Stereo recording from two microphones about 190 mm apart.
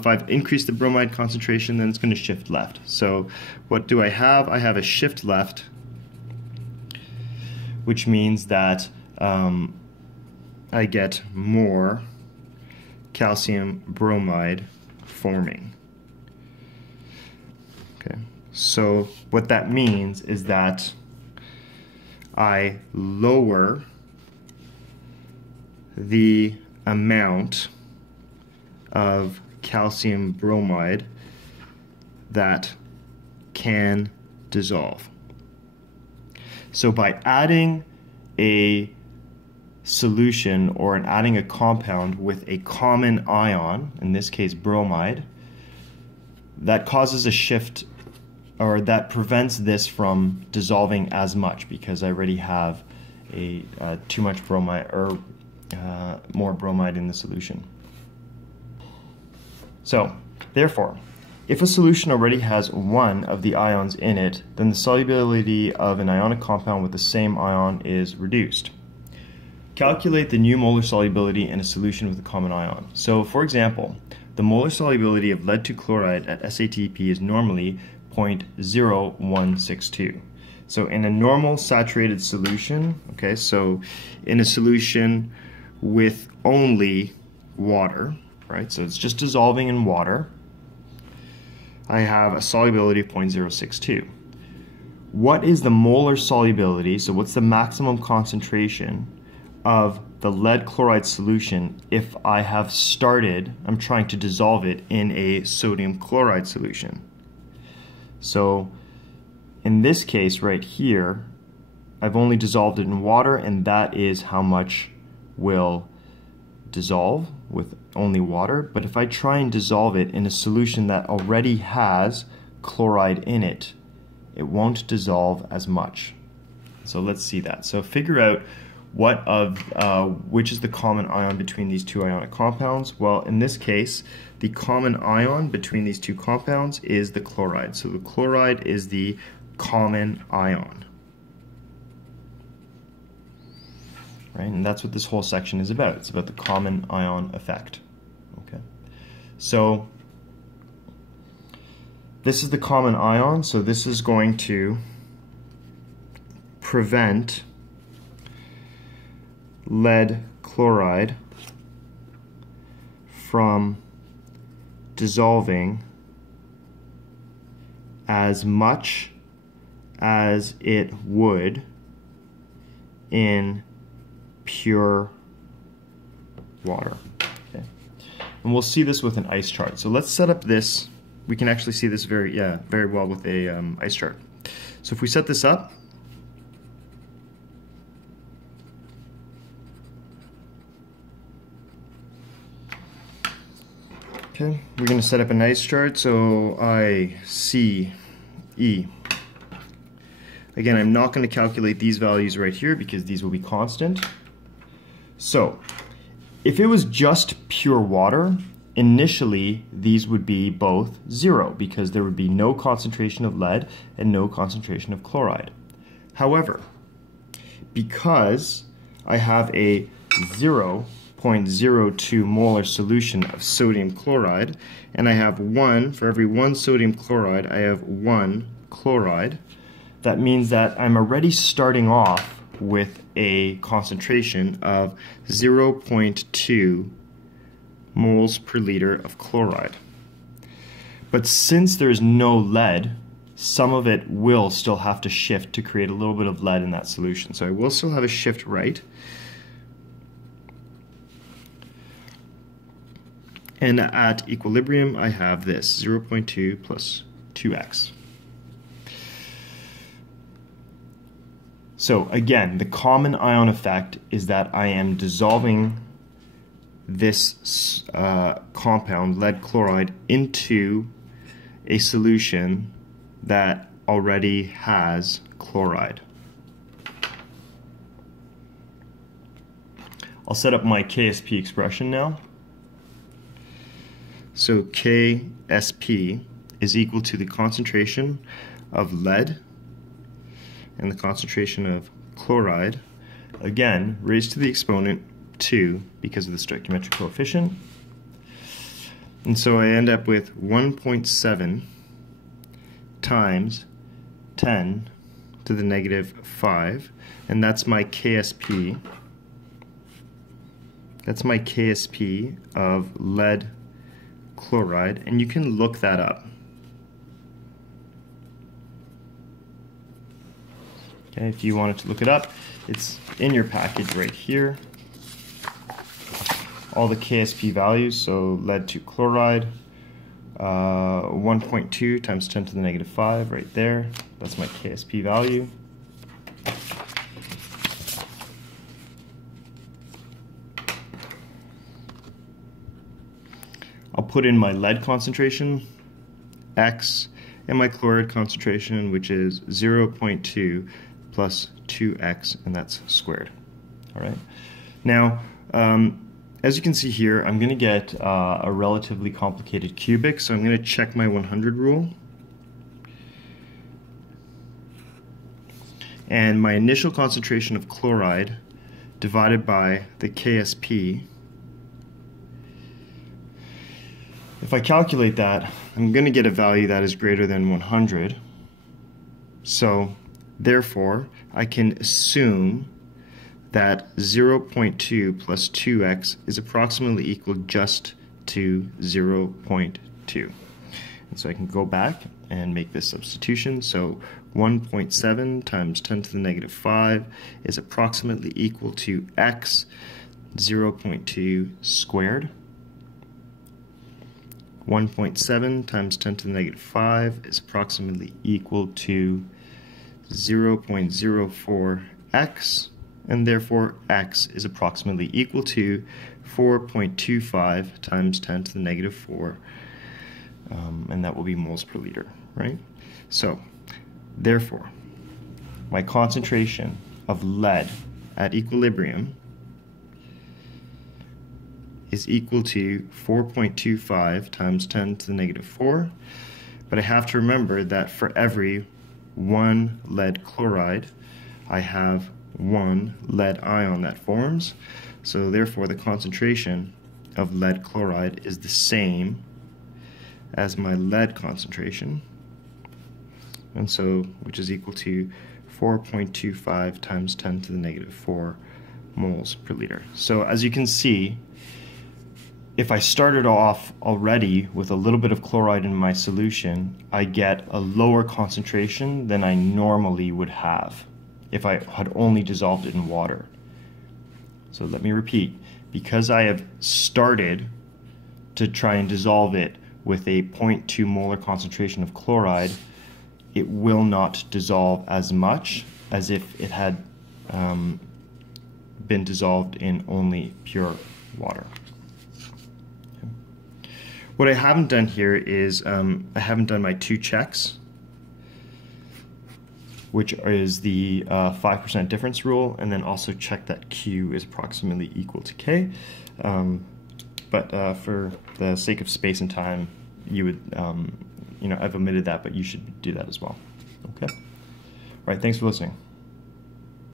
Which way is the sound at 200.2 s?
55° left (ahead or behind).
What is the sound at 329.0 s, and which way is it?
Speech, 35° left (ahead or behind).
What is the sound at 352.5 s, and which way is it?
Speech, 50° left (ahead or behind).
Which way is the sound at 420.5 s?
35° left (ahead or behind).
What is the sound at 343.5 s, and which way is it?
Speech, 45° left (ahead or behind).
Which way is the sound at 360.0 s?
50° left (ahead or behind).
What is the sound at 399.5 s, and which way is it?
Speech, 50° left (ahead or behind).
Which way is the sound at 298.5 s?
40° left (ahead or behind).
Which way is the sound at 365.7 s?
45° left (ahead or behind).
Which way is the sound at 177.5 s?
30° left (ahead or behind).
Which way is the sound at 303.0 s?
50° left (ahead or behind).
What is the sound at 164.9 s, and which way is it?
Speech, 40° left (ahead or behind).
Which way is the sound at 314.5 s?
55° left (ahead or behind).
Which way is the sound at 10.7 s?
55° left (ahead or behind).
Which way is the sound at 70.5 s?
35° left (ahead or behind).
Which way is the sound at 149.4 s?
35° left (ahead or behind).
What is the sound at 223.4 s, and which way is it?
Speech, 50° left (ahead or behind).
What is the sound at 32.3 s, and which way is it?
Speech, 55° left (ahead or behind).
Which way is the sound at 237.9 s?
50° left (ahead or behind).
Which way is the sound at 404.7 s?
50° left (ahead or behind).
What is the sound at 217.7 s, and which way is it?
Speech, 40° left (ahead or behind).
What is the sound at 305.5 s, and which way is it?
Speech, 55° left (ahead or behind).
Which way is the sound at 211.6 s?
25° left (ahead or behind).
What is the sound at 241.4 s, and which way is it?
Speech, 35° left (ahead or behind).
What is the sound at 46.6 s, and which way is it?
Speech, 35° left (ahead or behind).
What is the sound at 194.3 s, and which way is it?
Speech, 35° left (ahead or behind).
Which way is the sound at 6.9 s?
45° left (ahead or behind).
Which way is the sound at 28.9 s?
55° left (ahead or behind).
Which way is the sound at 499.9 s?
40° left (ahead or behind).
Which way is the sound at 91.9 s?
55° left (ahead or behind).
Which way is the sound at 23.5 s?
55° left (ahead or behind).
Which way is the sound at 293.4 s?
40° left (ahead or behind).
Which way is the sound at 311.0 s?
55° left (ahead or behind).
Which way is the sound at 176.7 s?
35° left (ahead or behind).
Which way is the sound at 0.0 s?
50° left (ahead or behind).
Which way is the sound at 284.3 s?
55° left (ahead or behind).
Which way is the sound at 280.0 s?
40° left (ahead or behind).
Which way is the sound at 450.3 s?
50° left (ahead or behind).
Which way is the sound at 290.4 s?
55° left (ahead or behind).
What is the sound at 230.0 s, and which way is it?
Speech, 30° left (ahead or behind).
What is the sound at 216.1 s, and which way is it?
Speech, 45° left (ahead or behind).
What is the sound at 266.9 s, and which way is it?
Speech, 50° left (ahead or behind).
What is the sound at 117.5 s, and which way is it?
Speech, 25° left (ahead or behind).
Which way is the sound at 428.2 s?
50° left (ahead or behind).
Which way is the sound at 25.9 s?
55° left (ahead or behind).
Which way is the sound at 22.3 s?
50° left (ahead or behind).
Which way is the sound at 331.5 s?
50° left (ahead or behind).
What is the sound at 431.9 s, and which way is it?
Speech, 55° left (ahead or behind).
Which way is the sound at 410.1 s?
50° left (ahead or behind).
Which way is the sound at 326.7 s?
40° left (ahead or behind).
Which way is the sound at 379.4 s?
45° left (ahead or behind).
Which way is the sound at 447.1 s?
50° left (ahead or behind).